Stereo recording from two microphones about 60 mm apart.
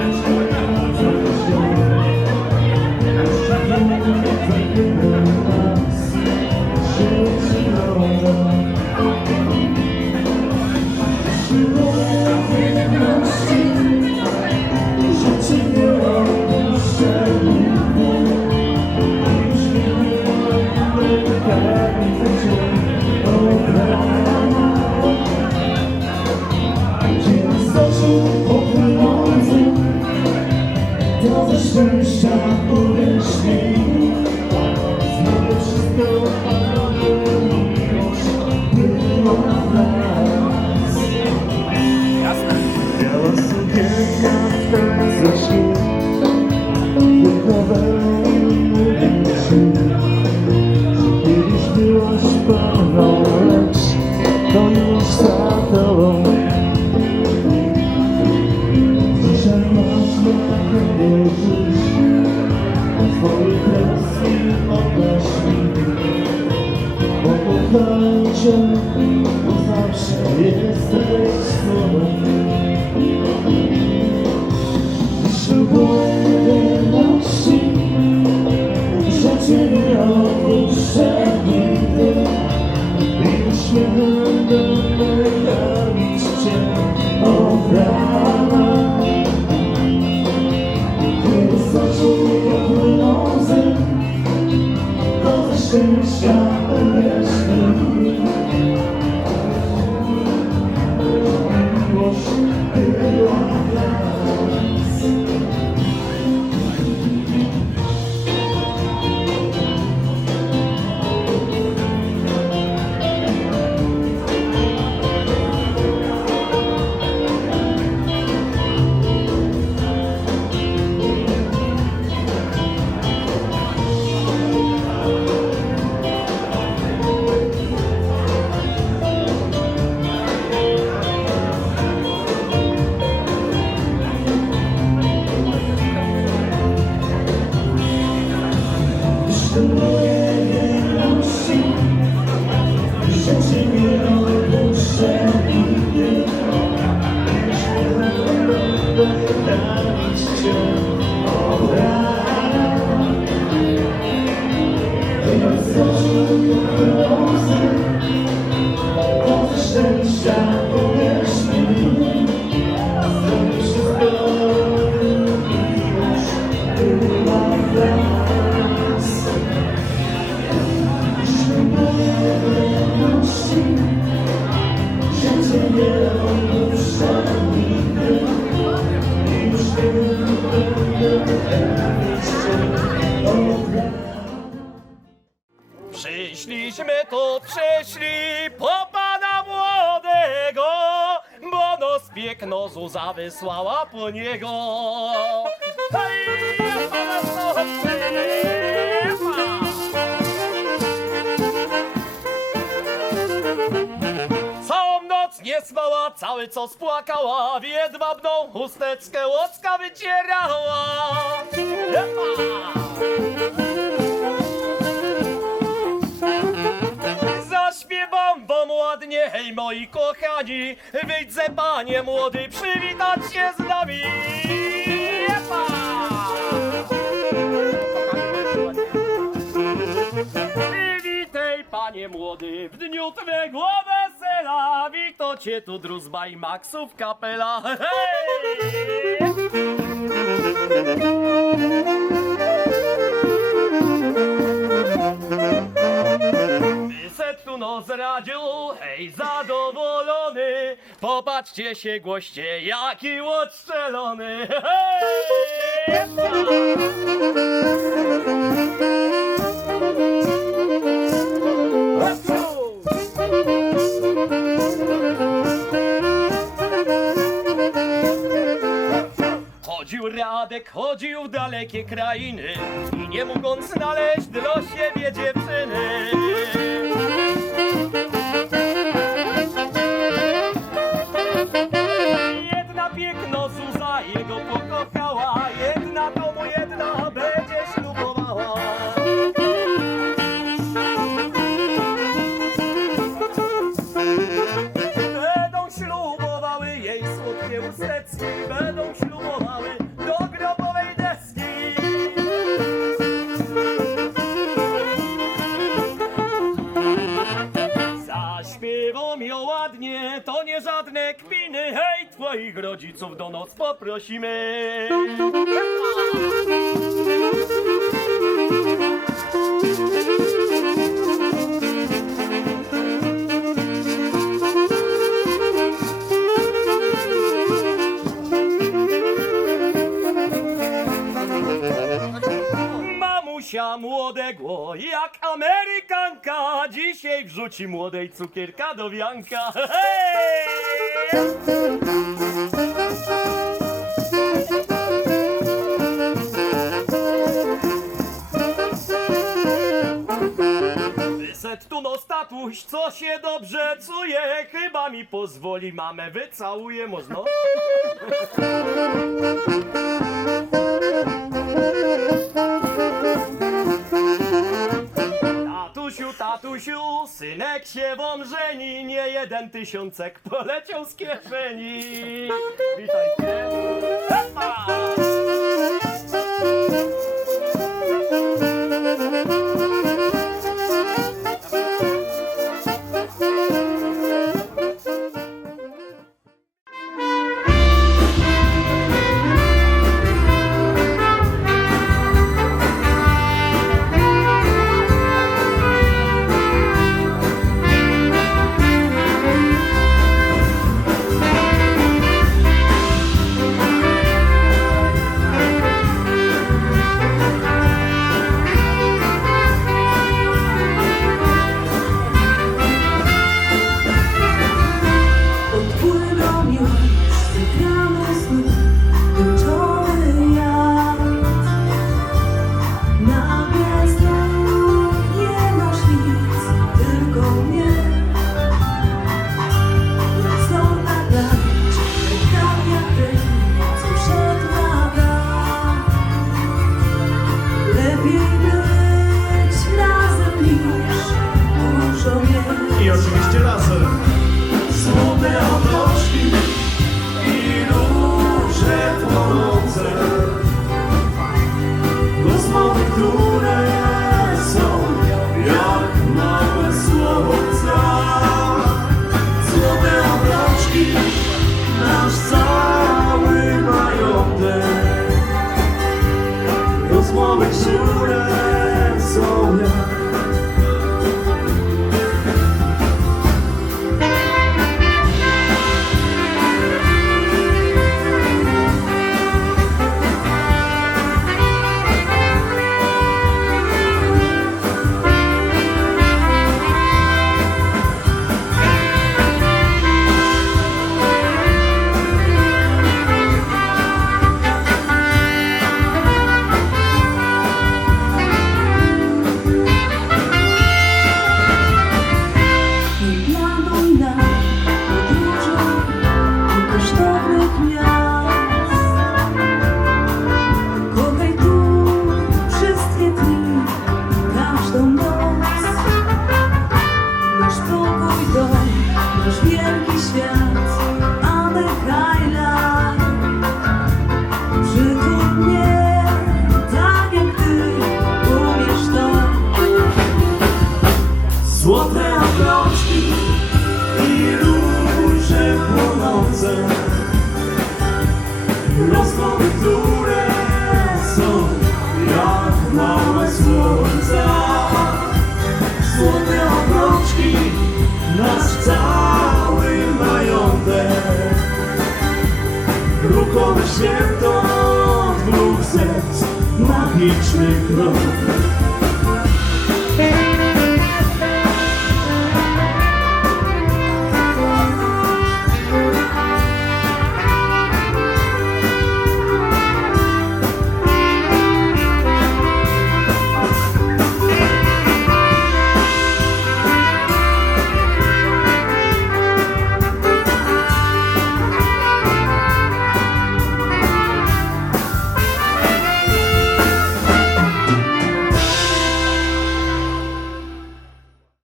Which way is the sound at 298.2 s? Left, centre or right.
Left.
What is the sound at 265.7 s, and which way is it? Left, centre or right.
Saxophone, right.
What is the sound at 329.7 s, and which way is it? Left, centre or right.
Music, right.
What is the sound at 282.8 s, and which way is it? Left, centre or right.
Music, left.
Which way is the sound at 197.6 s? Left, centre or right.
Right.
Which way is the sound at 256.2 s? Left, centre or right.
Right.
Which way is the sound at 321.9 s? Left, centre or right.
Right.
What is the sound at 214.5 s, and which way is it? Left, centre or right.
Music, right.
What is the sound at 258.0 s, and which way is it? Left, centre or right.
Saxophone, right.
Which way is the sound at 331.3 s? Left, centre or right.
Right.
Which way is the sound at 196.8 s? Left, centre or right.
Right.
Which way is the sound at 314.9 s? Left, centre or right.
Right.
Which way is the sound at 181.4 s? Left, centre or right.
Right.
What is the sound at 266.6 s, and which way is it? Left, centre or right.
Music, right.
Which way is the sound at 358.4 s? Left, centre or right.
Right.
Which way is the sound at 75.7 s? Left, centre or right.
Centre.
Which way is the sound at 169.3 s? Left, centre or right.
Right.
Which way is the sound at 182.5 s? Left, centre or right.
Centre.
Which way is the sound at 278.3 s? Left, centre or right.
Right.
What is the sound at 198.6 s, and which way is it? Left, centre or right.
Music, right.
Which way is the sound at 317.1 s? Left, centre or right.
Right.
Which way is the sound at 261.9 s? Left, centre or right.
Right.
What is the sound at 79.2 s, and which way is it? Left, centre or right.
Music, right.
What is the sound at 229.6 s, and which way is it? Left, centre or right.
Music, right.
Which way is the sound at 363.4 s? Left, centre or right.
Right.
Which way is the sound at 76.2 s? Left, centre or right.
Centre.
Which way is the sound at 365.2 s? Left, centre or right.
Right.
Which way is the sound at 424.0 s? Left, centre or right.
Centre.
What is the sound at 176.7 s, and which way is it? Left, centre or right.
Music, right.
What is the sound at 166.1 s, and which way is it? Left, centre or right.
Music, right.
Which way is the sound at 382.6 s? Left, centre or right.
Right.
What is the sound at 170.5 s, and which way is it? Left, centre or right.
Music, right.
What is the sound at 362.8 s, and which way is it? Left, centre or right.
Music, right.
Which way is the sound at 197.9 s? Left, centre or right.
Right.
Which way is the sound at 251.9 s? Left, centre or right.
Centre.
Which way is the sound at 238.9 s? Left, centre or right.
Right.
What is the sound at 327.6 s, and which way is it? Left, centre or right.
Music, right.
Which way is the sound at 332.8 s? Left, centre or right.
Right.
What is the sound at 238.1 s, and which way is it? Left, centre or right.
Music, right.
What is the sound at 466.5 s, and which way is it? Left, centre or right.
Music, centre.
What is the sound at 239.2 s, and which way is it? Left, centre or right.
Music, right.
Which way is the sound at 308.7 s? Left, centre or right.
Left.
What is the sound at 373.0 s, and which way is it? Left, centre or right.
Music, right.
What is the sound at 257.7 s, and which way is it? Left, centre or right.
Music, right.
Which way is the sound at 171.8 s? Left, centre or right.
Right.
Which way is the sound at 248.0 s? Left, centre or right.
Right.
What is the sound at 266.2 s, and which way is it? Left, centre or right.
Saxophone, right.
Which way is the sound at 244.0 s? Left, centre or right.
Right.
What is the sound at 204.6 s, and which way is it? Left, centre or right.
Speech, centre.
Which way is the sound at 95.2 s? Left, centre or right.
Centre.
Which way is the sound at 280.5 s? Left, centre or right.
Right.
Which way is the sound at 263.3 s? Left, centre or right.
Right.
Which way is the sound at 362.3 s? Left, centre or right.
Right.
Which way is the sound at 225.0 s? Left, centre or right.
Right.